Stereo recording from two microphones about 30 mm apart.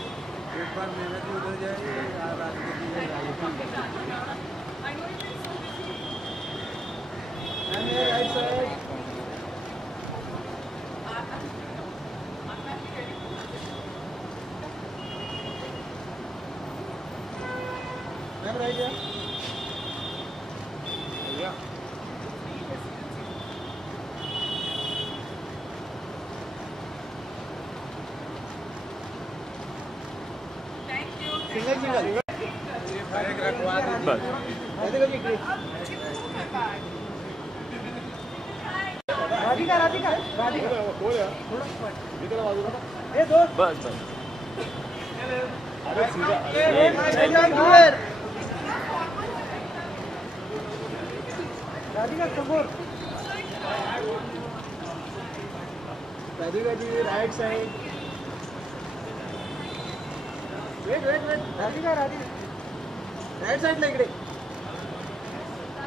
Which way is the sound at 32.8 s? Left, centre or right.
Left.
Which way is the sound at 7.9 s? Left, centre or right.
Centre.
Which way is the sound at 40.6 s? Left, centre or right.
Centre.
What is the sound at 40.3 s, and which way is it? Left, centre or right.
Speech, left.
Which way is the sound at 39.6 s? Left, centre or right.
Left.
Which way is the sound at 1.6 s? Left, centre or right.
Centre.